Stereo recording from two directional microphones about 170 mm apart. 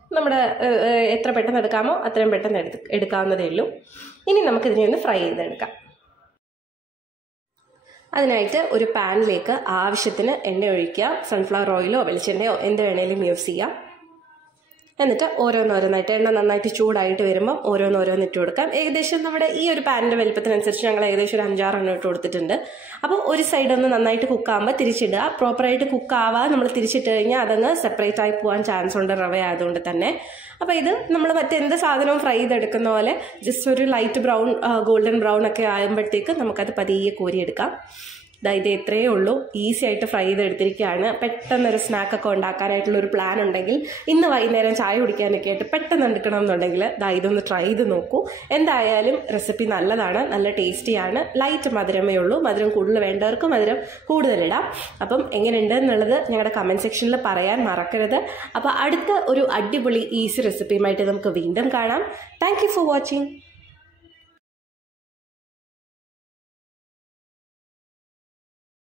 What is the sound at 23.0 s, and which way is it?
A woman's voice, 10° right (ahead or behind).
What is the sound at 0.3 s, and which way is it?
A woman's voice, centre (ahead or behind).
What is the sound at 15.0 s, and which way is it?
A woman's voice, 25° right (ahead or behind).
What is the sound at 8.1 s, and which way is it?
A woman's voice, 15° right (ahead or behind).